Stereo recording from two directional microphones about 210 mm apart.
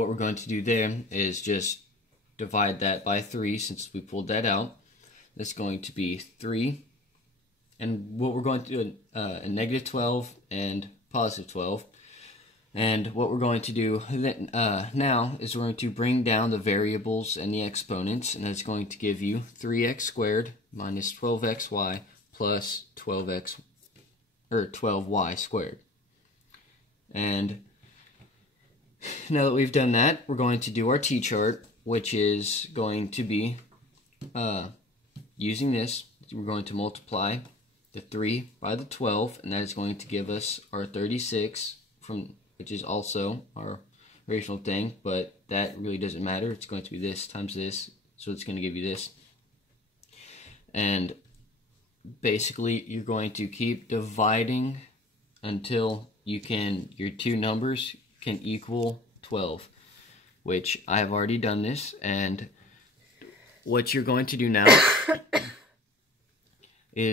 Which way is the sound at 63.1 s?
45° left (ahead or behind).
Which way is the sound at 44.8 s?
30° left (ahead or behind).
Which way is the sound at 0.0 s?
35° left (ahead or behind).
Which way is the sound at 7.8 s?
30° left (ahead or behind).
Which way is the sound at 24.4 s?
35° left (ahead or behind).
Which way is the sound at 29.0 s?
35° left (ahead or behind).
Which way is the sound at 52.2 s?
35° left (ahead or behind).